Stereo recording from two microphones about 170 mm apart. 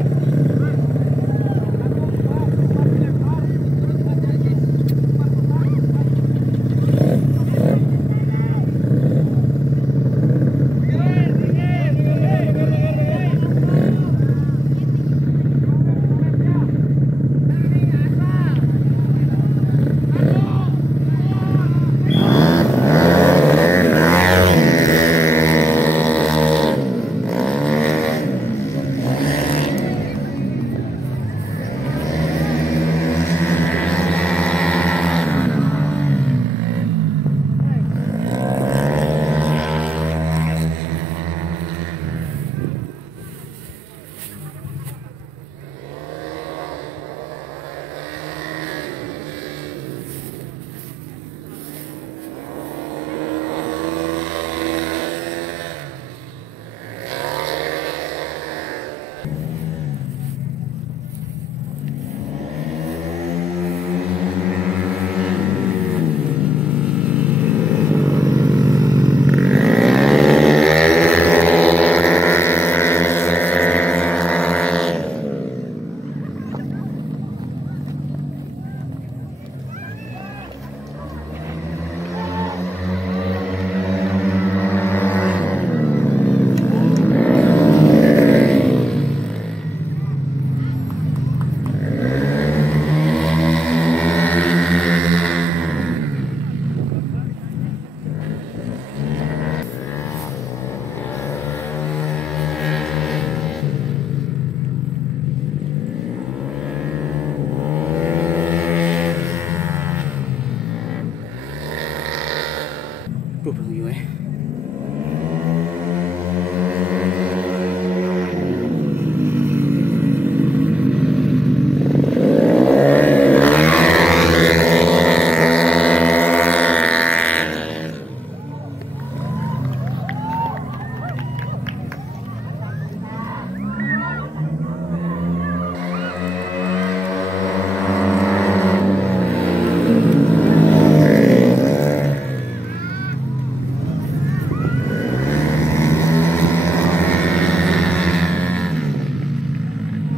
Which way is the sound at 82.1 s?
20° right (ahead or behind).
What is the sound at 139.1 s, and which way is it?
Vehicle, 15° right (ahead or behind).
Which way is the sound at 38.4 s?
20° right (ahead or behind).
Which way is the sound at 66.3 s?
5° right (ahead or behind).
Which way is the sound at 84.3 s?
15° right (ahead or behind).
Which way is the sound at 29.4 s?
35° left (ahead or behind).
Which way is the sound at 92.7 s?
Centre (ahead or behind).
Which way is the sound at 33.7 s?
5° left (ahead or behind).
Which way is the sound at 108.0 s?
10° right (ahead or behind).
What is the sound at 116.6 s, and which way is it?
Music, 10° right (ahead or behind).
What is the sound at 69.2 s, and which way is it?
Vehicle, 5° right (ahead or behind).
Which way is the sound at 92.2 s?
15° left (ahead or behind).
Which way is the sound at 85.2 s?
5° right (ahead or behind).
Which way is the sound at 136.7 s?
Centre (ahead or behind).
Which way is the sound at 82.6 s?
Centre (ahead or behind).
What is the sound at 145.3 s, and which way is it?
Vehicle, 15° left (ahead or behind).